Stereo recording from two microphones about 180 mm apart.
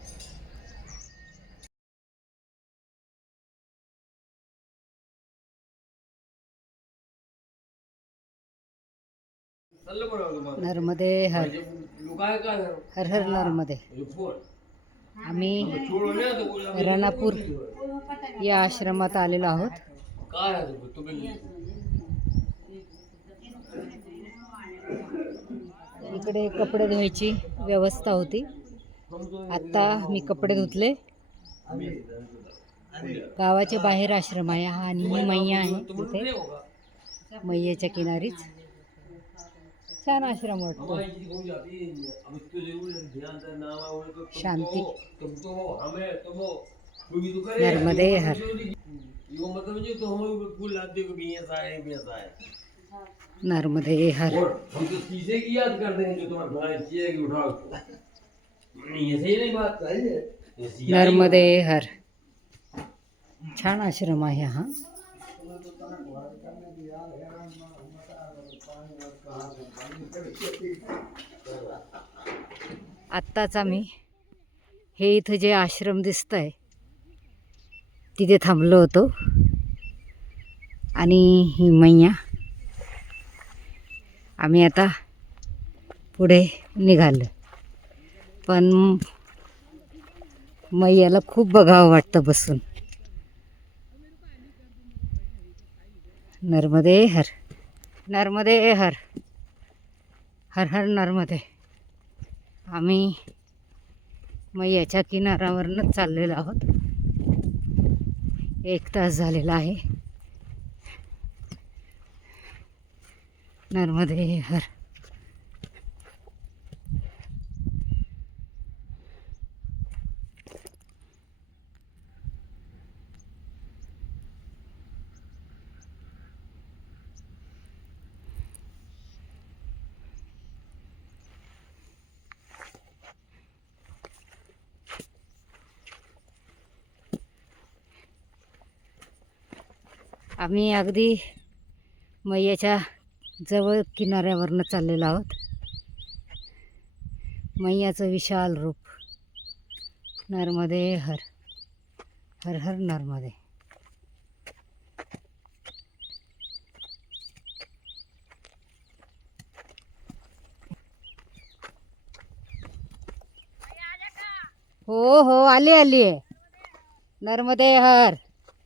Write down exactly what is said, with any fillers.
नर्मदे हर हर हर नर्मदे. आम्ही राणापूर या आश्रमात आलेलो आहोत. इकडे कपडे धुवायची व्यवस्था होती. आता मी कपडे धुतले. गावाच्या बाहेर आश्रम आहे हा आणि ही मैया आहे तिथे मैयाच्या किनारीच. छान आश्रम वाटतो. शांती. नर्मदे हर. नर्मदे हर. हम तो चीजें की याद करते हैं जो तुम्हारा भलाई किए कि उठाओ. ये सही नहीं बात है. नर्मदे हर. छान आश्रम आहे हा. आत्ताच आम्ही हे इथं जे आश्रम दिसत आहे तिथे थांबलो होतो आणि ही मैया आम्ही आता पुढे निघालो. पण मैयाला खूप बघावं वाटतं बसून. नर्मदे हर. नर्मदे हर. हर हर नर्मदे. आम्ही मैयाच्या किनाऱ्यावरनंच चाललेलो आहोत. एक तास झालेला आहे. नर्मदे हर. आम्ही अगदी मैयाच्या जवळ किनाऱ्यावरनं चाललेलो आहोत. मैयाचं विशाल रूप. नर्मदे हर. हर हर नर्मदे. हो हो आली आली आहे. नर्मदे हर.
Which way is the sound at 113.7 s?
10° right (ahead or behind).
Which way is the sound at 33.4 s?
30° right (ahead or behind).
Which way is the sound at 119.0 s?
10° right (ahead or behind).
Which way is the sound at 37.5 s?
40° right (ahead or behind).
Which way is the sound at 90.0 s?
15° right (ahead or behind).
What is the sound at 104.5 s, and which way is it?
A man's voice, 15° right (ahead or behind).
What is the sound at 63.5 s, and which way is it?
Speech, 15° right (ahead or behind).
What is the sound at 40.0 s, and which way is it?
Speech, 40° right (ahead or behind).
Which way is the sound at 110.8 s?
10° right (ahead or behind).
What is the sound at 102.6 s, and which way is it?
A man's voice, 10° right (ahead or behind).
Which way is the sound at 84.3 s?
10° right (ahead or behind).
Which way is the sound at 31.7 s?
45° right (ahead or behind).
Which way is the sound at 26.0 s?
25° right (ahead or behind).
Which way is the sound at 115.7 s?
15° right (ahead or behind).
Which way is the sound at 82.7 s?
Centre (ahead or behind).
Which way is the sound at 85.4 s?
5° right (ahead or behind).